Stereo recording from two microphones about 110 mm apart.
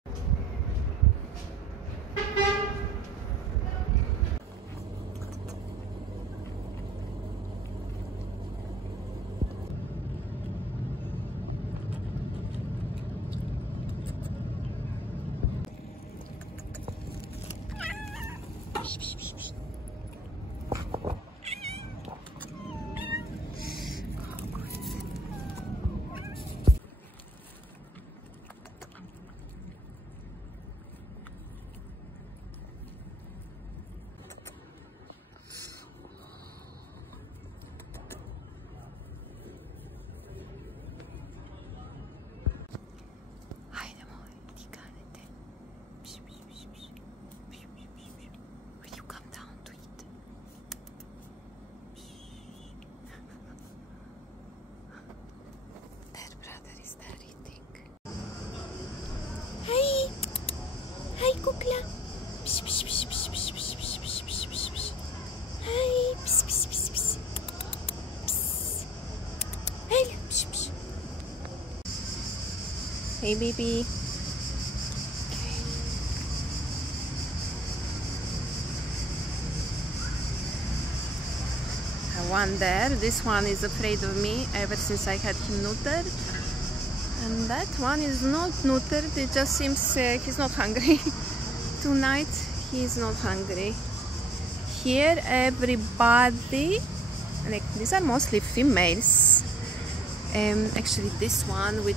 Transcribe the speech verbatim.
Kukla. Pis, pis, pis, pis, pis, pis, pis, pis, pis, pis, pis. Hey, pis, pis, pis, pis. Pis. Hey, pis, pis. Hey, baby. I wonder, this one is afraid of me ever since I had him neutered. And that one is not neutered, it just seems uh, he's not hungry. Tonight he's not hungry. Here everybody, like these are mostly females. Um, actually this one with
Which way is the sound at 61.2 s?
65° left (ahead or behind).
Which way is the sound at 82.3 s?
Centre (ahead or behind).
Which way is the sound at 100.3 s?
5° left (ahead or behind).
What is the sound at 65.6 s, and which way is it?
Music, 60° left (ahead or behind).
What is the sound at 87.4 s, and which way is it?
Speech, centre (ahead or behind).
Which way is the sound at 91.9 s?
5° left (ahead or behind).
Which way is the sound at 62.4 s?
55° left (ahead or behind).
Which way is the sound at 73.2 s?
15° left (ahead or behind).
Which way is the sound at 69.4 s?
90° left.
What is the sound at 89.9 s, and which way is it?
Speech, 15° right (ahead or behind).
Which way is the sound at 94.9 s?
5° right (ahead or behind).